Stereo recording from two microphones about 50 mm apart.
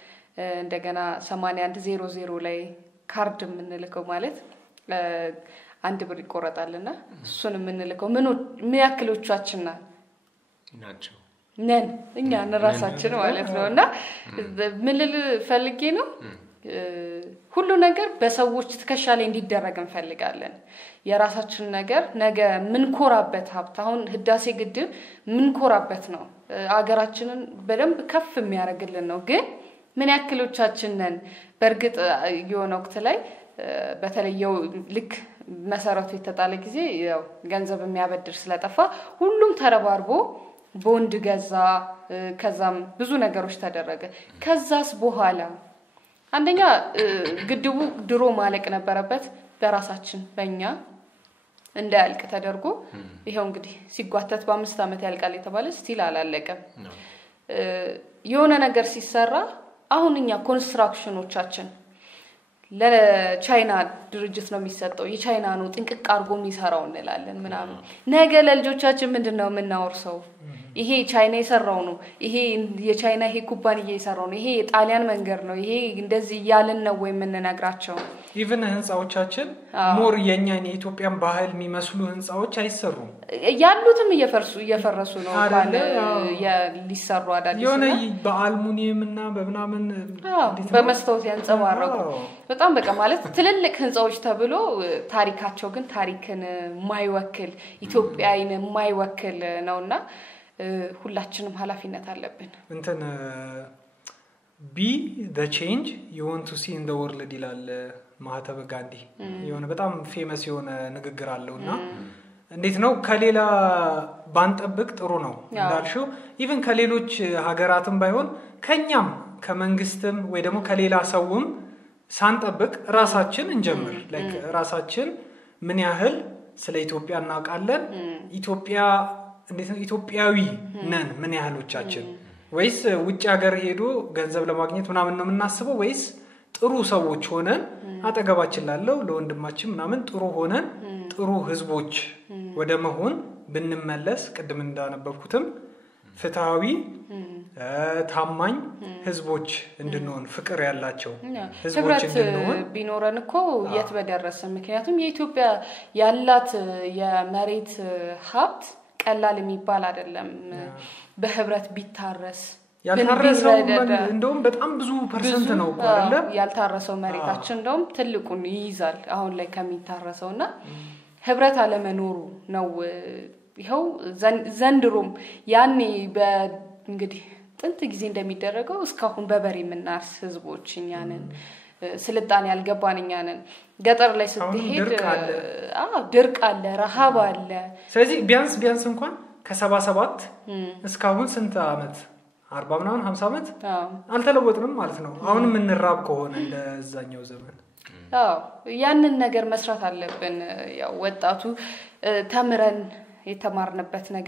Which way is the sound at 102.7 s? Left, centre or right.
Left.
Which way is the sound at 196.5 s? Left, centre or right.
Left.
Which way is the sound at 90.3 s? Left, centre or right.
Right.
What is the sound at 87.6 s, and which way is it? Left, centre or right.
Speech, left.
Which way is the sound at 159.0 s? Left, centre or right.
Right.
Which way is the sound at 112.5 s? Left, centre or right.
Left.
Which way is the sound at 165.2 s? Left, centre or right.
Right.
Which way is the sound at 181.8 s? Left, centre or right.
Right.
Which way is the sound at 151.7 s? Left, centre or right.
Right.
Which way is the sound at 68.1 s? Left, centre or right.
Right.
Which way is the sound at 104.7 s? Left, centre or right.
Left.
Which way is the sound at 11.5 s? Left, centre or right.
Right.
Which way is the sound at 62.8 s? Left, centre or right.
Right.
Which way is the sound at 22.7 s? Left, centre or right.
Right.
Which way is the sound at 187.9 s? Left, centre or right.
Left.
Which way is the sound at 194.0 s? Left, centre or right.
Left.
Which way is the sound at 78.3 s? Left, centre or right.
Left.